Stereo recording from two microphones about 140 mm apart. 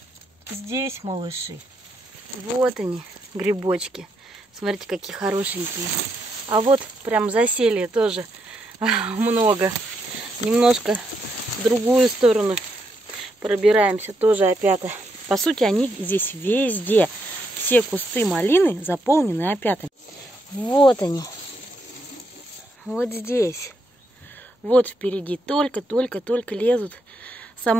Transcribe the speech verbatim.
здесь, малыши. Вот они, грибочки. Смотрите, какие хорошенькие. А вот прям заселье тоже много. Немножко в другую сторону пробираемся, тоже опята. По сути, они здесь везде. Все кусты малины заполнены опятами. Вот они. Вот здесь. Вот впереди. Только-только-только лезут. Сама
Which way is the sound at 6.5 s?
35° right (ahead or behind).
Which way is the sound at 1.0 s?
40° right (ahead or behind).